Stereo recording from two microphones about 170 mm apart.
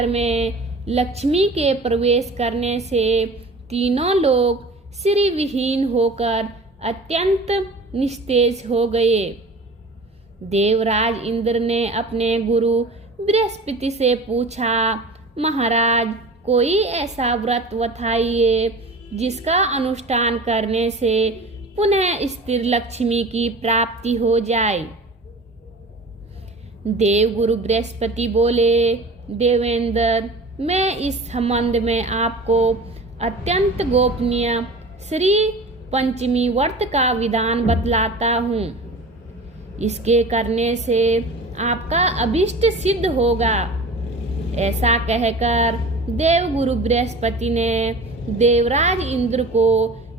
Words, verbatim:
में लक्ष्मी के प्रवेश करने से तीनों लोग श्री विहीन होकर अत्यंत निस्तेज हो गए। देवराज इंद्र ने अपने गुरु बृहस्पति से पूछा, महाराज कोई ऐसा व्रत बताइए जिसका अनुष्ठान करने से पुनः स्थिर लक्ष्मी की प्राप्ति हो जाए। देवगुरु बृहस्पति बोले, देवेंद्र, मैं इस संबंध में आपको अत्यंत गोपनीय श्री पंचमी व्रत का विधान बतलाता हूँ। इसके करने से आपका अभिष्ट सिद्ध होगा। ऐसा कहकर देवगुरु बृहस्पति ने देवराज इंद्र को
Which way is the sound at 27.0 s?
40° right (ahead or behind).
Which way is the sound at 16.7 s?
40° right (ahead or behind).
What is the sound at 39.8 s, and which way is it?
A woman's voice, 40° right (ahead or behind).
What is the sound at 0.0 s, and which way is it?
A woman's voice, 40° right (ahead or behind).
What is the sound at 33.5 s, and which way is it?
A woman's voice, 40° right (ahead or behind).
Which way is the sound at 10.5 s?
40° right (ahead or behind).